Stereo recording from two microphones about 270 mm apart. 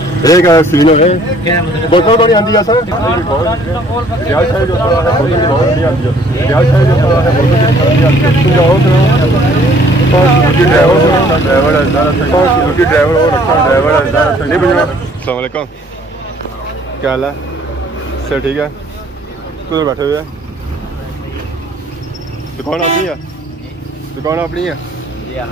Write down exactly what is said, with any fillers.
एक सीन है बोतल बड़ी आती है सर ब्याह शादी जो है बोतल बहुत नहीं आती है ब्याह शादी जो है बोतल जाओ ड्राइवर ड्राइवर ड्राइवर और रखा ड्राइवर नहीं बजना। अस्सलाम वालेकुम, क्या हाल है? सब ठीक है? किधर बैठे हुए हैं? दुकान अपनी है? दुकान अपनी है?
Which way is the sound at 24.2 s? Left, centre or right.
Centre.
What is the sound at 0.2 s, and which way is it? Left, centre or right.
A man's voice, centre.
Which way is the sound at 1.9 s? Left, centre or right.
Centre.